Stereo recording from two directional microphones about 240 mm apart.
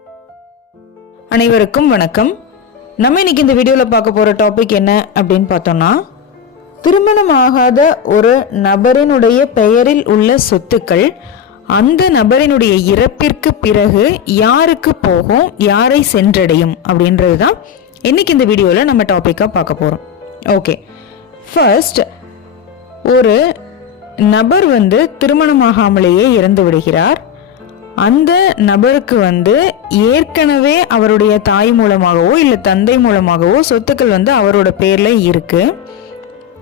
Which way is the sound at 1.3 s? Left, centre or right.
Left.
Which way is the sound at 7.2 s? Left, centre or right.
Left.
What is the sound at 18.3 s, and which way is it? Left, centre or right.
Speech, left.